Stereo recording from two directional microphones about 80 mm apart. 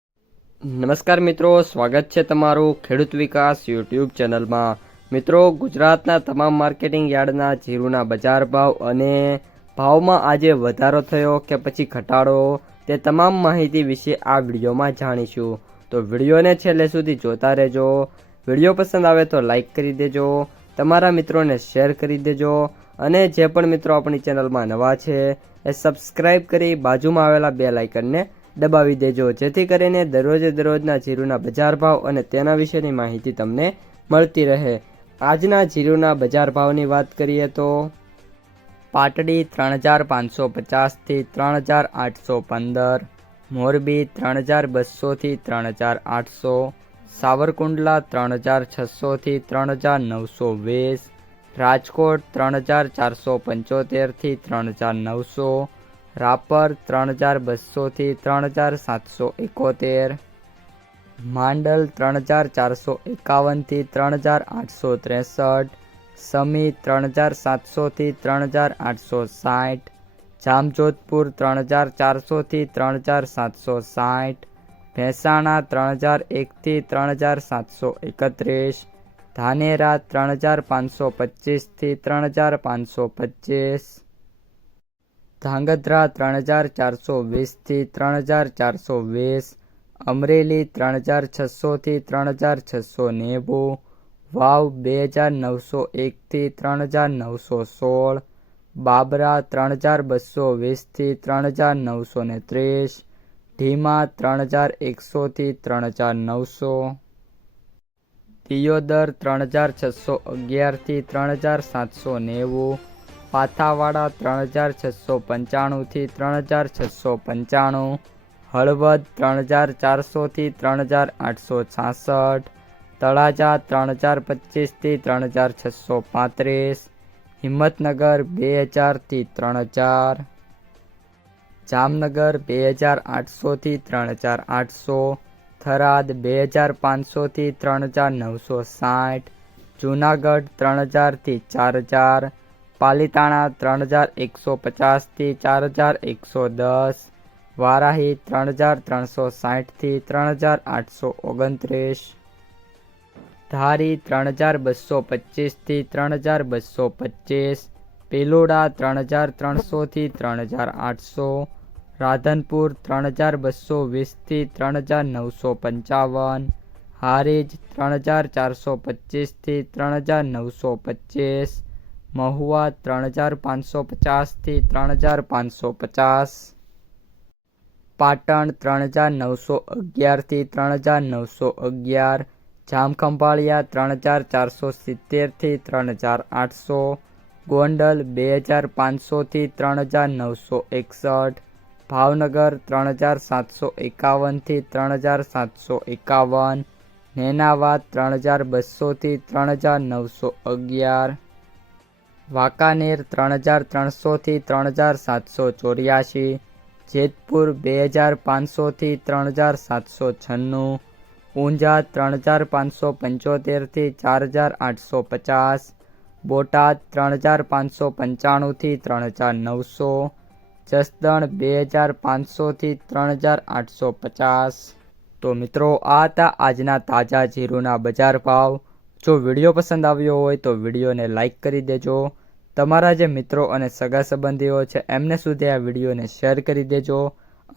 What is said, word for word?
નમસ્કાર મિત્રો, સ્વાગત છે તમારું ખેડૂત વિકાસ યુટ્યુબ ચેનલમાં। મિત્રો, ગુજરાતના તમામ માર્કેટિંગ યાર્ડના જીરુના બજાર ભાવ અને ભાવમાં આજે વધારો થયો કે પછી ઘટાડો, તે તમામ માહિતી વિશે આ વિડીયોમાં જાણીશું। તો વિડીયોને છેલ્લે સુધી જોતા રહેજો। વિડીયો પસંદ આવે તો લાઈક કરી દેજો, તમારા મિત્રોને શેર કરી દેજો અને જે પણ મિત્રો આપણી ચેનલમાં નવા છે એ સબસ્ક્રાઈબ કરી બાજુમાં આવેલા બેલ આઇકનને દબાવી દેજો, જેથી કરીને દરરોજે દરરોજના જીરુના બજાર ભાવ અને તેના વિશેની માહિતી તમને મળતી રહે। આજના જીરુના બજાર ભાવની વાત કરીએ તો પાટડી ત્રણ હજાર પાંચસો પચાસથી ત્રણ હજાર આઠસો પંદર, મોરબી ત્રણ હજાર બસોથી ત્રણ હજાર આઠસો, સાવરકુંડલા ત્રણ હજાર છસોથી ત્રણ હજાર નવસો વીસ, રાજકોટ ત્રણ હજાર ચારસો પંચોતેરથી ત્રણ હજાર નવસો, રાપર ત્રણ હજાર બસોથી ત્રણ હજાર સાતસો એકોતેર, માંડલ ત્રણ હજાર ચારસો એકાવનથી ત્રણ હજાર આઠસો ત્રેસઠ, સમી ત્રણ હજાર સાતસોથી ત્રણ હજાર આઠસો સાઠ, જામજોધપુર ત્રણ હજાર ચારસોથી ત્રણ હજાર સાતસો સાઠ, મહેસાણા ત્રણ હજાર એકથી ત્રણ હજાર સાતસો એકત્રીસ, ધાનેરા ત્રણ હજાર પાંચસો પચીસથી ત્રણ હજાર પાંચસો પચીસ, ધાંગધ્રા ત્રણ હજાર ચારસો વીસથી ત્રણ હજાર ચારસો વીસ, અમરેલી ત્રણ હજાર છસોથી ત્રણ હજાર છસો નેવું, વાવ બે હજાર નવસો એકથી ત્રણ હજાર નવસો સોળ, બાબરા ત્રણ હજાર બસો વીસથી ત્રણ હજાર નવસો ને ત્રીસ, ઢીમા ત્રણ હજાર એકસોથી ત્રણ હજાર નવસો, દિયોદર ત્રણ હજાર છસો અગિયારથી ત્રણ હજાર સાતસો નેવું, પાથાવાડા ત્રણ હજાર છસો પંચાણુંથી ત્રણ હજાર છસો પંચાણું, હળવદ ત્રણ હજાર ચારસોથી ત્રણ હજાર આઠસો છાસઠ, તળાજા ત્રણ હજાર પચીસથી ત્રણ હજાર છસો પાંત્રીસ, હિંમતનગર બે હજારથી ત્રણ હજાર, જામનગર બે હજાર આઠસોથી ત્રણ હજાર આઠસો, થરાદ બે હજાર પાંચસોથી ત્રણ હજાર નવસો સાઠ, જૂનાગઢ ત્રણ હજારથી ચાર હજાર, પાલીતાણા ત્રણ હજાર એકસો પચાસથી ચાર હજાર એકસો દસ, વારાહી ત્રણ હજાર ત્રણસો સાઠથી ત્રણ હજાર આઠસો ઓગણત્રીસ, ધારી ત્રણ હજાર બસો પચીસથી ત્રણ હજાર બસો પચીસ, પેલોડા ત્રણ હજાર ત્રણસોથી ત્રણ હજાર આઠસો, રાધનપુર ત્રણ હજાર બસો વીસથી ત્રણ હજાર નવસો પંચાવન, હારીજ ત્રણ હજાર ચારસો પચીસથી ત્રણ હજાર નવસો પચીસ, મહુવા ત્રણ હજાર પાંચસો પચાસથી ત્રણ હજાર પાંચસો પચાસ, પાટણ ત્રણ હજાર નવસો અગિયારથી ત્રણ હજાર નવસો અગિયાર, જામખંભાળિયા ત્રણ હજાર ચારસો સિત્તેરથી ત્રણ હજાર આઠસો, ગોંડલ બે હજાર પાંચસોથી ત્રણ હજાર નવસો એકસઠ, ભાવનગર ત્રણ હજાર સાતસો એકાવનથી ત્રણ હજાર સાતસો એકાવન, નેનાવાદ ત્રણ હજાર બસોથી ત્રણ હજાર નવસો અગિયાર, વાંકાનેર ત્રણ હજાર ત્રણસોથી ત્રણ હજાર સાતસો ચોર્યાસી, જેતપુર બે હજાર પાંચસોથી ત્રણ હજાર સાતસો છન્નું, ઊંઝા ત્રણ હજાર પાંચસો પંચોતેરથી ચાર હજાર આઠસો પચાસ, બોટાદ ત્રણ હજાર પાંચસો પંચાણુંથી ત્રણ હજાર નવસો, જસદણ બે હજાર પાંચસોથી ત્રણ હજાર આઠસો પચાસ। તો મિત્રો, આ હતા આજના તાજા જીરુના બજાર ભાવ। જો વિડીયો પસંદ આવ્યો હોય તો વિડીયોને લાઈક કરી દેજો, તમારા જે મિત્રો અને સગા સંબંધીઓ છે એમને સુધી આ વિડીયોને શેર કરી દેજો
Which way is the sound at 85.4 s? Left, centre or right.
Right.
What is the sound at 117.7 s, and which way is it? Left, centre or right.
Speech, centre.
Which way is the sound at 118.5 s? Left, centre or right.
Right.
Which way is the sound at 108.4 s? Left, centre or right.
Centre.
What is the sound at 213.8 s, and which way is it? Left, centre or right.
Speech, right.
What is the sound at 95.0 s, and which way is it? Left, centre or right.
Speech, right.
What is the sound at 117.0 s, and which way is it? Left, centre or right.
Speech, right.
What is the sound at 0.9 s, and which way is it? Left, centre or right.
Speech, right.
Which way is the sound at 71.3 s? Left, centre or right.
Right.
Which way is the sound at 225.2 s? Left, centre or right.
Right.